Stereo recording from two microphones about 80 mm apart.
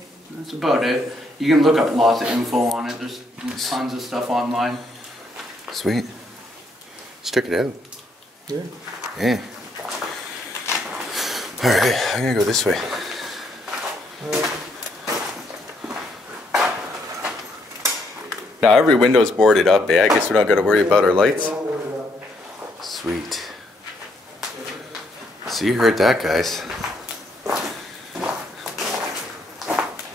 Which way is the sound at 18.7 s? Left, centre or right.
Centre.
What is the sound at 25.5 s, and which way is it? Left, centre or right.
Speech, centre.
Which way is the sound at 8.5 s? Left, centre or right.
Right.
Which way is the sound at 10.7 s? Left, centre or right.
Centre.